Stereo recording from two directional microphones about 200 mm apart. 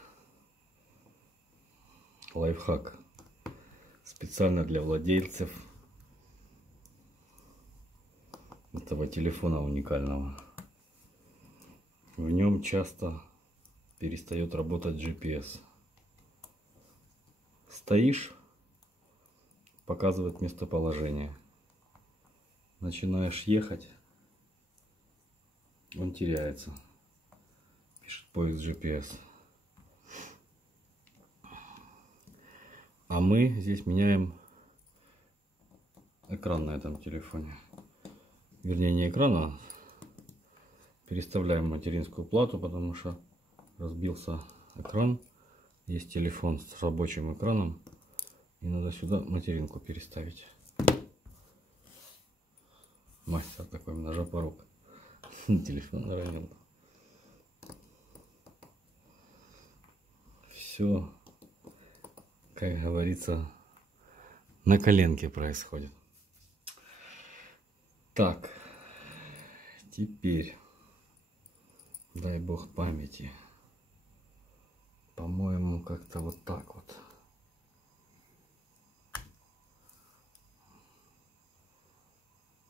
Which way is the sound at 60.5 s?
35° right (ahead or behind).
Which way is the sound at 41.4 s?
30° right (ahead or behind).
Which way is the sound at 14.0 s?
35° right (ahead or behind).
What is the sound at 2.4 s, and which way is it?
Speech, 40° right (ahead or behind).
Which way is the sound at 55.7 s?
45° right (ahead or behind).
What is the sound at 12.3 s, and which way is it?
Speech, 40° right (ahead or behind).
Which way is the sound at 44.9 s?
40° right (ahead or behind).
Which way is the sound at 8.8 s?
35° right (ahead or behind).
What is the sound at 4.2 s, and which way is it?
Speech, 40° right (ahead or behind).